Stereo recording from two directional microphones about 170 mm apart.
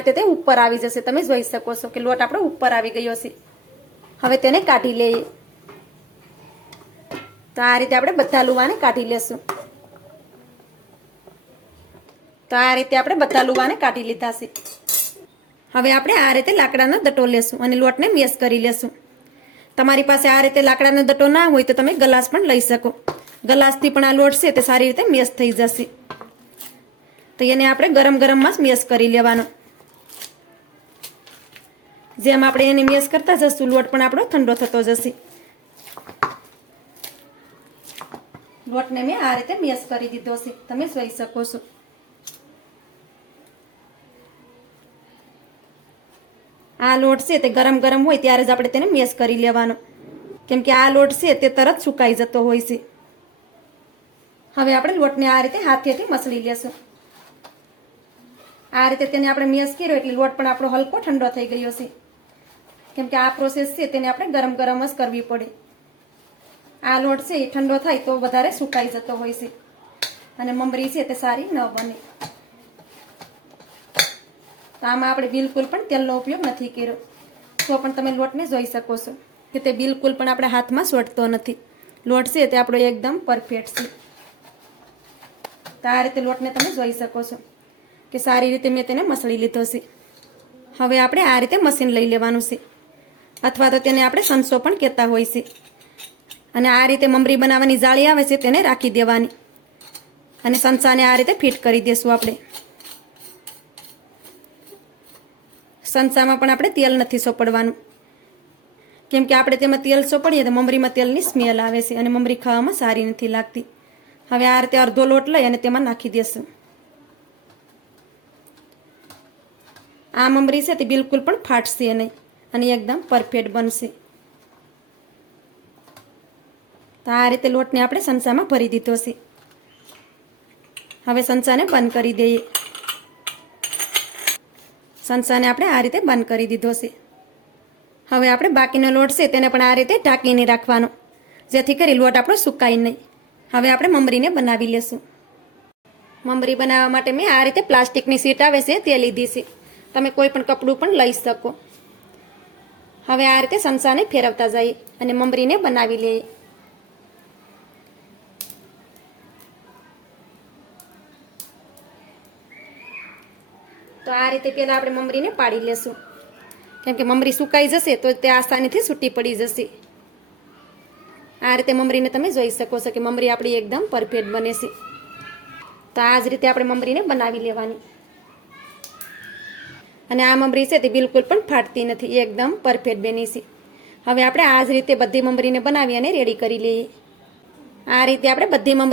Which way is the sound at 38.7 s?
65° right (ahead or behind).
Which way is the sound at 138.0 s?
70° right (ahead or behind).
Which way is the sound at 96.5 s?
80° right.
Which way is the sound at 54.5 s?
75° right (ahead or behind).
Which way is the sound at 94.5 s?
90° right.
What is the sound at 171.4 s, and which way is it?
A woman's voice, 50° right (ahead or behind).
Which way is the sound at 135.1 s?
90° right.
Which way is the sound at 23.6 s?
90° right.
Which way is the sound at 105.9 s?
75° right (ahead or behind).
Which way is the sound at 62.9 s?
65° right (ahead or behind).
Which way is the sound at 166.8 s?
60° right (ahead or behind).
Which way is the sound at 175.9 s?
55° right (ahead or behind).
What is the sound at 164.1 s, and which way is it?
A woman's voice, 55° right (ahead or behind).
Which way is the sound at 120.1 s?
90° right.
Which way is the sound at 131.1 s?
90° right.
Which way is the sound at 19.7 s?
90° right.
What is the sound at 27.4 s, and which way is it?
Speech, 90° right.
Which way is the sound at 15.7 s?
60° right (ahead or behind).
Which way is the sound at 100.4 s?
85° right.